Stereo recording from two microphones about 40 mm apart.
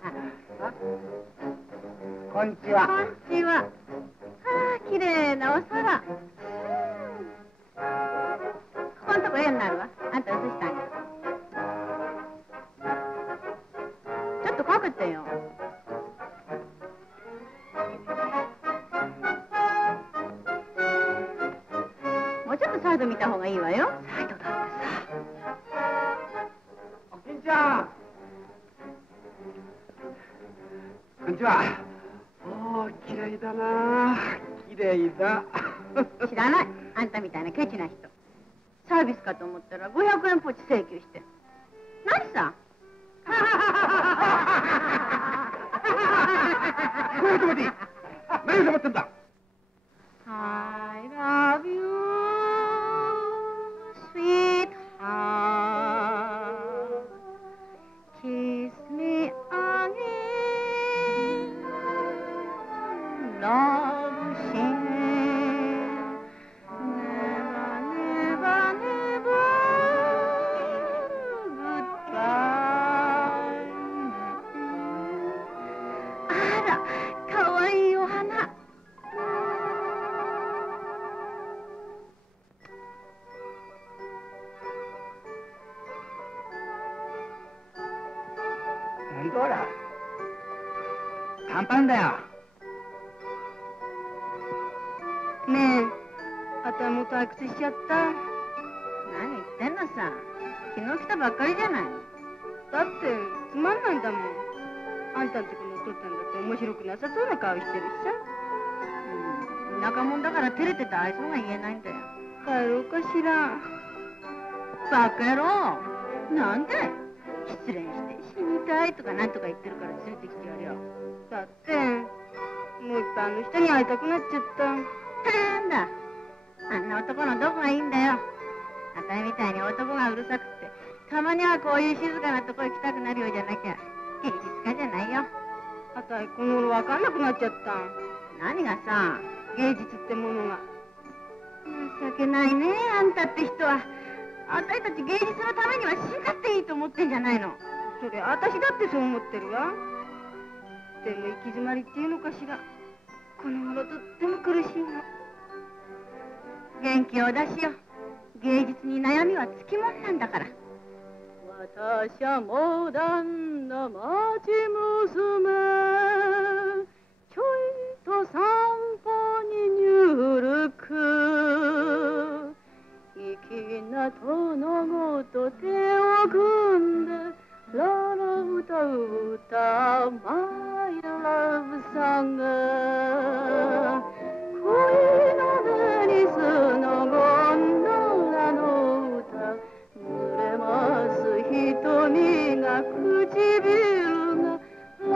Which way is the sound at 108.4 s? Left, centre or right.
Centre.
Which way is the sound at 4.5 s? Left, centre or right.
Centre.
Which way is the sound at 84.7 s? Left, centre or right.
Centre.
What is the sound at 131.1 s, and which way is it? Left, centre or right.
A man's voice, centre.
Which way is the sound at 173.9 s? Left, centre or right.
Centre.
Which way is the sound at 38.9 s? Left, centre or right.
Centre.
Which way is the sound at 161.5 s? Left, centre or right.
Centre.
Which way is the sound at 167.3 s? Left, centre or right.
Centre.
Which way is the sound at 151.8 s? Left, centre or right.
Centre.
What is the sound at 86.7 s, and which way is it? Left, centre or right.
Music, centre.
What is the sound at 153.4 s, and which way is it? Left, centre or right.
Music, centre.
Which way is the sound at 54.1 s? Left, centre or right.
Centre.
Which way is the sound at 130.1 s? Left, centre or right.
Centre.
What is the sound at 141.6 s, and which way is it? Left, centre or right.
A man's voice, centre.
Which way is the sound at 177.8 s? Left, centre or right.
Centre.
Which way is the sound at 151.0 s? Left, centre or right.
Centre.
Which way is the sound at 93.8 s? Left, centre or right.
Centre.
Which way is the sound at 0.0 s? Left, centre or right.
Centre.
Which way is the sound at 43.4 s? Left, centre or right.
Centre.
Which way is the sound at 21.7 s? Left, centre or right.
Centre.